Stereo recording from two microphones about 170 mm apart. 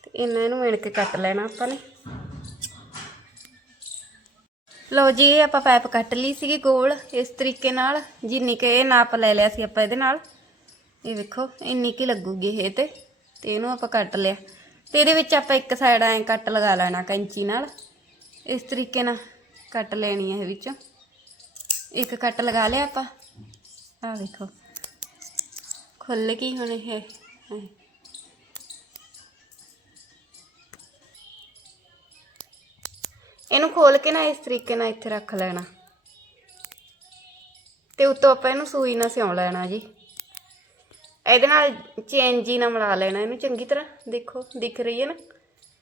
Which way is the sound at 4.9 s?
15° right (ahead or behind).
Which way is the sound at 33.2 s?
20° right (ahead or behind).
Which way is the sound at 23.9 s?
20° right (ahead or behind).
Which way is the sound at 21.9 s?
20° right (ahead or behind).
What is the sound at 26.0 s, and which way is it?
Speech, 25° right (ahead or behind).